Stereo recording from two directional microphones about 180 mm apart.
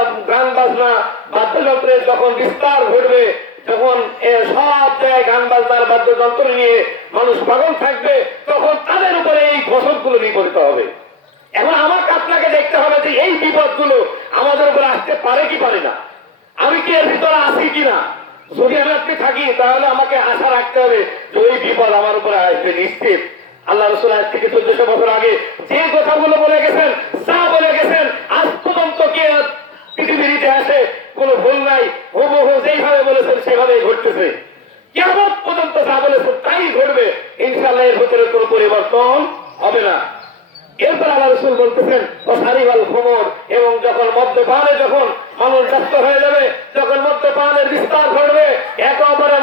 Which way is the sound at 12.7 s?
35° right (ahead or behind).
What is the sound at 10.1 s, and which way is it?
Speech, 35° right (ahead or behind).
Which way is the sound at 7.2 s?
35° right (ahead or behind).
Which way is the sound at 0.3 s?
35° right (ahead or behind).